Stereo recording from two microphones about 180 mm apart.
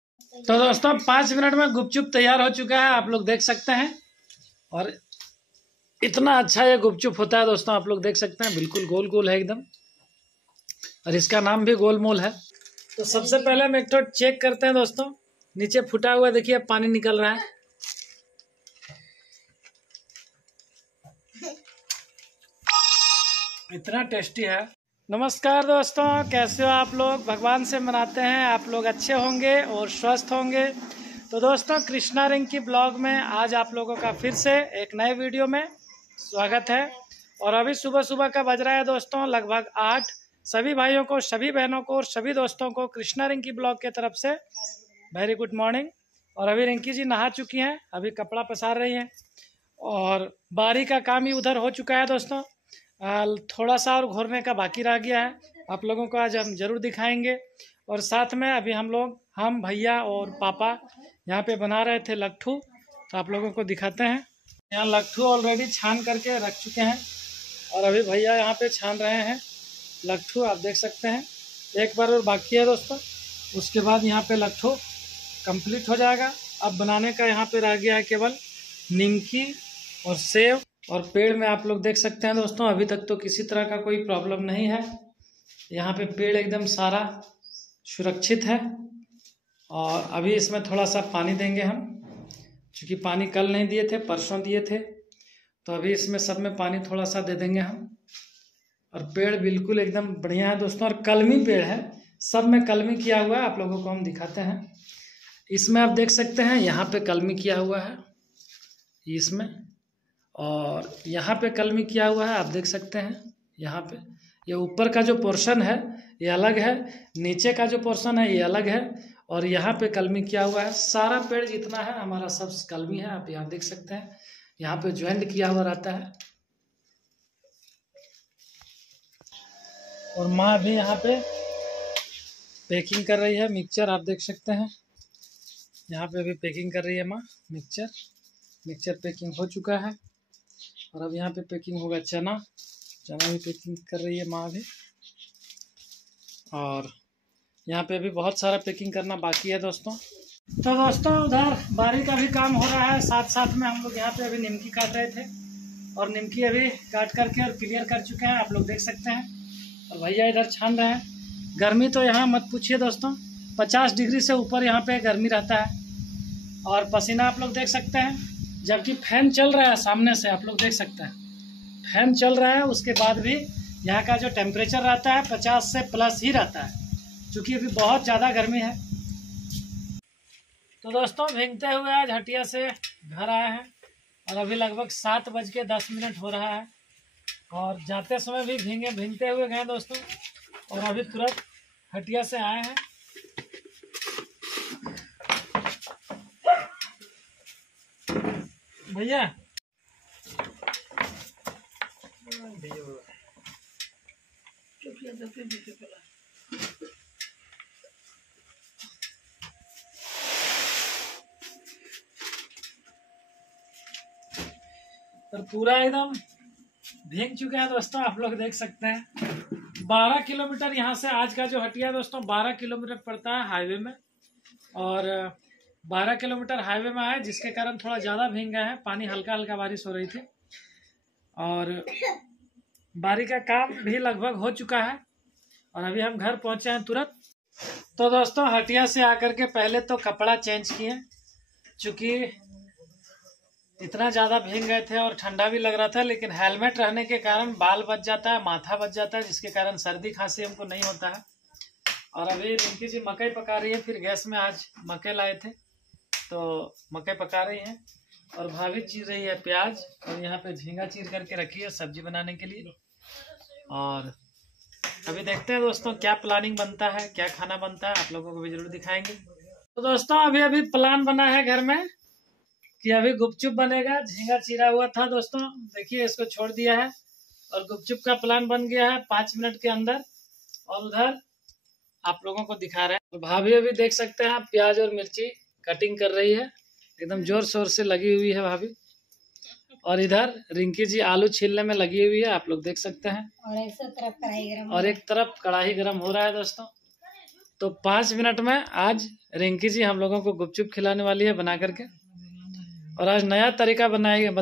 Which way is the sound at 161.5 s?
Centre (ahead or behind).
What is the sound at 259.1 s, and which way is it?
Speech, 15° right (ahead or behind).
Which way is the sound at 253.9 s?
15° right (ahead or behind).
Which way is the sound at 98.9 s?
5° left (ahead or behind).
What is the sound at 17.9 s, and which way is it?
Crunch, 15° left (ahead or behind).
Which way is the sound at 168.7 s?
40° left (ahead or behind).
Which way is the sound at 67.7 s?
5° left (ahead or behind).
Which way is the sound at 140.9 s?
Centre (ahead or behind).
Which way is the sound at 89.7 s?
Centre (ahead or behind).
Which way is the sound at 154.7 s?
15° right (ahead or behind).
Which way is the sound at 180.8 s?
5° right (ahead or behind).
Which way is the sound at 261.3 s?
10° right (ahead or behind).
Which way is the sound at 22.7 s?
65° right (ahead or behind).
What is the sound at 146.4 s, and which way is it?
Speech, centre (ahead or behind).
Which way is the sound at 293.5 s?
35° left (ahead or behind).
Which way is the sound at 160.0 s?
30° left (ahead or behind).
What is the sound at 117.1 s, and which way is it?
Speech, 5° left (ahead or behind).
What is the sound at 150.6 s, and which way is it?
Speech, 15° right (ahead or behind).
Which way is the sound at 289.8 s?
5° left (ahead or behind).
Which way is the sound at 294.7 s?
Centre (ahead or behind).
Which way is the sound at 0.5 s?
5° left (ahead or behind).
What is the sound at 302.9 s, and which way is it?
Speech, centre (ahead or behind).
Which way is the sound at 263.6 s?
10° right (ahead or behind).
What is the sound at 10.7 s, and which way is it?
Speech, 5° left (ahead or behind).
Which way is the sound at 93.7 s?
5° left (ahead or behind).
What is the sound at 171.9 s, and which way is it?
Speech, 30° left (ahead or behind).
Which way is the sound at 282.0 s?
Centre (ahead or behind).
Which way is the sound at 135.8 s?
Centre (ahead or behind).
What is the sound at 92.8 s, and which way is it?
A man's voice, 5° left (ahead or behind).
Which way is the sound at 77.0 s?
5° left (ahead or behind).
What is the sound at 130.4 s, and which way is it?
Speech, 15° left (ahead or behind).